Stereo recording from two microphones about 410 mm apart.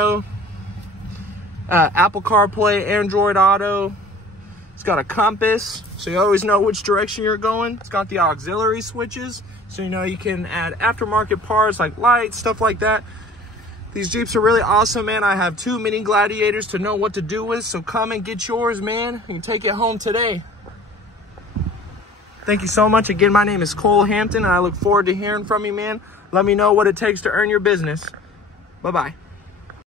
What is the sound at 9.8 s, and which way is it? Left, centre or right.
Speech, right.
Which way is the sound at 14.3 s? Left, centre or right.
Centre.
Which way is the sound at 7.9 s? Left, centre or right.
Centre.